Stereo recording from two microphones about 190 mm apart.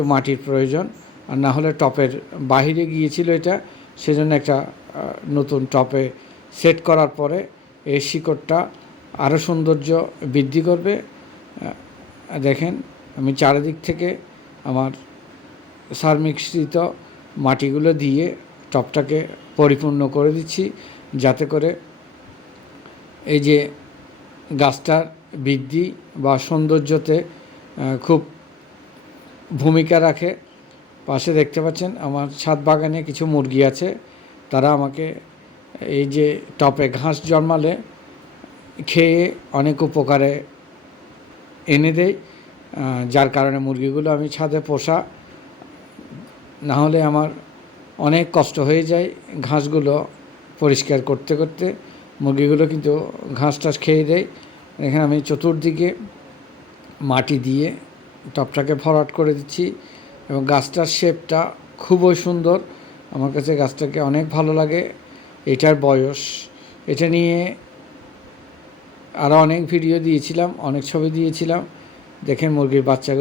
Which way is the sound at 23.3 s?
30° left (ahead or behind).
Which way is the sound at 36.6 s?
30° left (ahead or behind).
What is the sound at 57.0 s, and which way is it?
A man's voice, 30° left (ahead or behind).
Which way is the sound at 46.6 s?
30° left (ahead or behind).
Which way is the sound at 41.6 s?
30° left (ahead or behind).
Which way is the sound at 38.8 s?
30° left (ahead or behind).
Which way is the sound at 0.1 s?
25° left (ahead or behind).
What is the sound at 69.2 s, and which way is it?
A man's voice, 30° left (ahead or behind).